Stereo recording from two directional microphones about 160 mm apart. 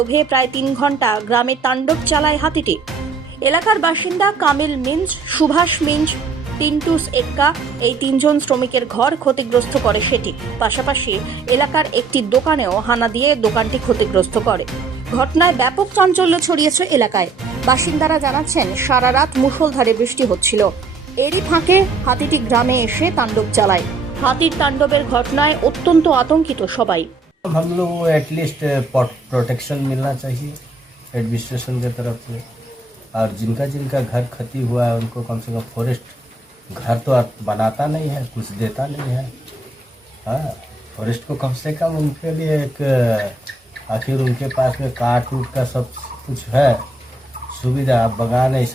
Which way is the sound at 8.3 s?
25° left (ahead or behind).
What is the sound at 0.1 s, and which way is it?
A woman's voice, 20° left (ahead or behind).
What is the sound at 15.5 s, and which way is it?
A woman's voice, 10° right (ahead or behind).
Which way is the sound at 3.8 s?
25° left (ahead or behind).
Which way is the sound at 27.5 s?
Centre (ahead or behind).